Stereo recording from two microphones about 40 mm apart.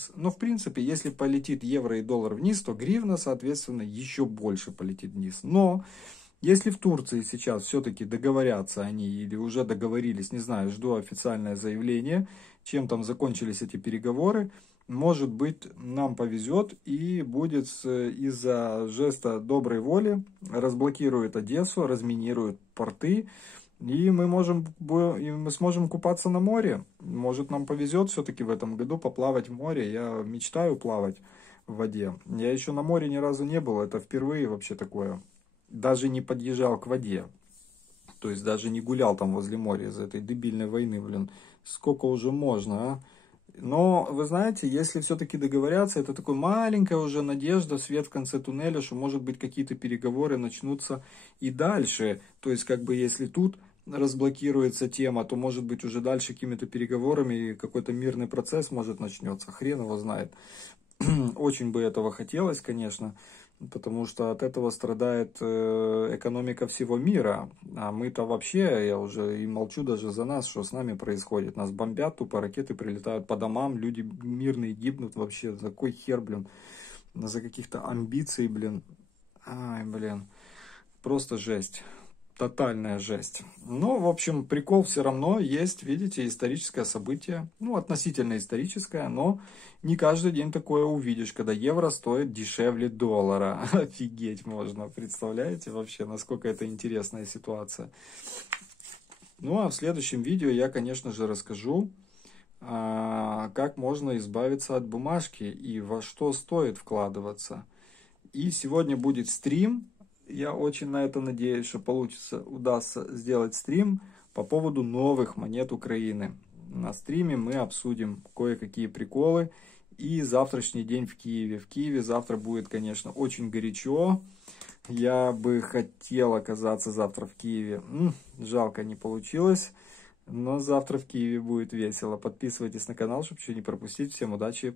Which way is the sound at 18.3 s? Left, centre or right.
Left.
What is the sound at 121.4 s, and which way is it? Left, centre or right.
Speech, left.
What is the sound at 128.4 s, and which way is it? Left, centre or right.
Speech, left.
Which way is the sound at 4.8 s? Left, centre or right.
Left.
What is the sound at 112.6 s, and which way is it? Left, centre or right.
Speech, left.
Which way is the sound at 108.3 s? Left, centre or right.
Left.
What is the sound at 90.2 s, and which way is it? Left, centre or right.
Speech, left.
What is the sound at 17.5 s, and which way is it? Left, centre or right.
Speech, centre.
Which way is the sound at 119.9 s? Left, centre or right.
Left.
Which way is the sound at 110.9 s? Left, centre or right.
Left.